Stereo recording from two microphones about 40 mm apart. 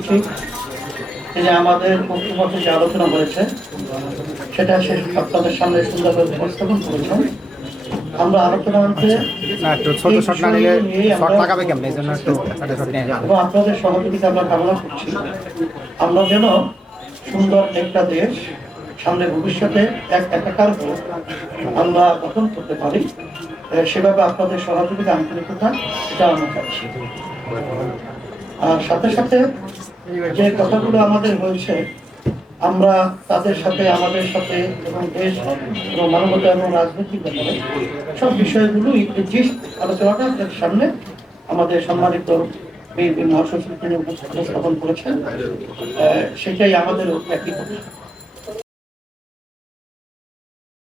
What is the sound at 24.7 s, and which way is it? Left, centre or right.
A man's voice, centre.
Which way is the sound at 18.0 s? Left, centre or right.
Centre.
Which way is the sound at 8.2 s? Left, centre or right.
Centre.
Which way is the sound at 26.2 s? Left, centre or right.
Centre.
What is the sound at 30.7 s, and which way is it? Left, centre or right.
Speech, right.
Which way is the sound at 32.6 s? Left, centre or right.
Right.